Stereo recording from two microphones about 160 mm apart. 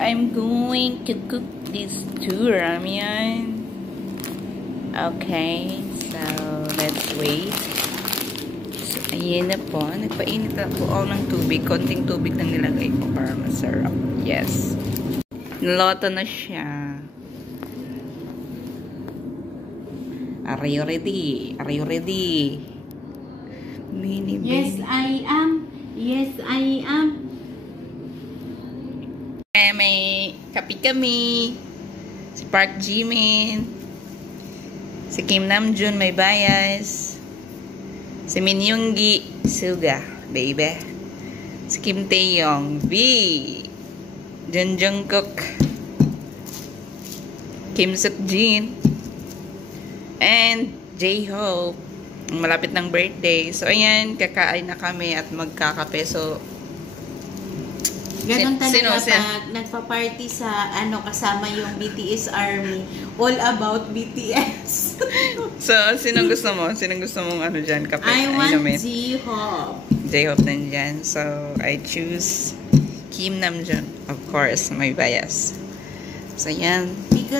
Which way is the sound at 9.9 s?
15° right (ahead or behind).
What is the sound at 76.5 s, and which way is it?
Speech, 20° right (ahead or behind).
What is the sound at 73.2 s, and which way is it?
A woman's voice, 5° right (ahead or behind).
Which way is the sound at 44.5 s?
10° right (ahead or behind).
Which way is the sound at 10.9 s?
Centre (ahead or behind).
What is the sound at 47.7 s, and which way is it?
Speech, 10° right (ahead or behind).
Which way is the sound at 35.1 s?
10° right (ahead or behind).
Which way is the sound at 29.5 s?
10° right (ahead or behind).